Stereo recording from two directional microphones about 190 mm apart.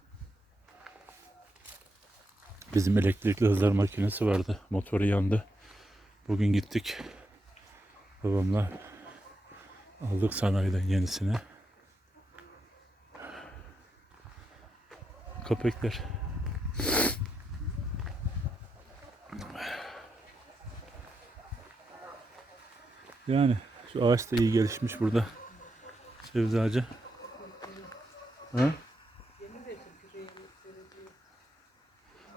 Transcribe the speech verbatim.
Bizim elektrikli hızlar makinesi vardı. Motoru yandı. Bugün gittik. Babamla aldık sanayiden yenisini. Köpekler. Yani şu ağaç da iyi gelişmiş burada. Ceviz ağacı. Ha?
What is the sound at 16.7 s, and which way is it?
Snort, 5° left (ahead or behind).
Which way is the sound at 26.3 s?
Centre (ahead or behind).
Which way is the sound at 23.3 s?
30° right (ahead or behind).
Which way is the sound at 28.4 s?
20° left (ahead or behind).